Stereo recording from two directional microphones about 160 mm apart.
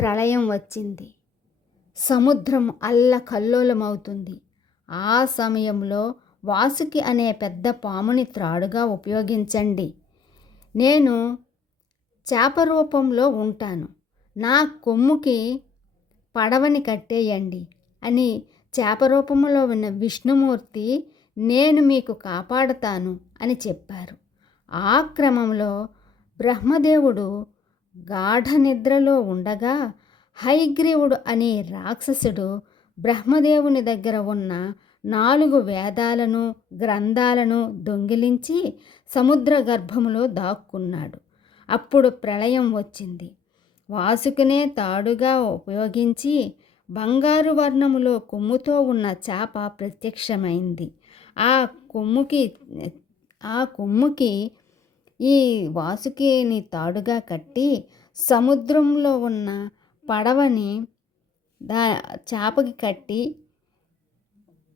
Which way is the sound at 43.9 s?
35° left (ahead or behind).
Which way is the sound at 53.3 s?
25° left (ahead or behind).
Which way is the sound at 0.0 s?
15° left (ahead or behind).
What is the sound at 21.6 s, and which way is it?
Speech, 25° left (ahead or behind).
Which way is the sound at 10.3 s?
25° left (ahead or behind).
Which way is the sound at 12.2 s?
25° left (ahead or behind).